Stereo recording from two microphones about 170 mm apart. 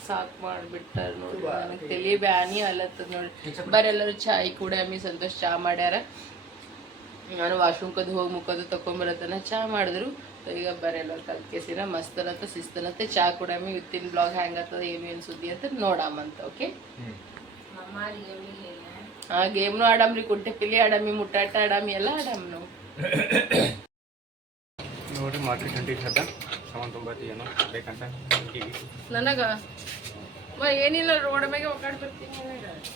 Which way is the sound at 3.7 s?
20° right (ahead or behind).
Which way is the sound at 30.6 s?
15° left (ahead or behind).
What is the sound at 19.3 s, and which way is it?
Speech, 15° right (ahead or behind).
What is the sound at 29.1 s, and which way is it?
Speech, 10° left (ahead or behind).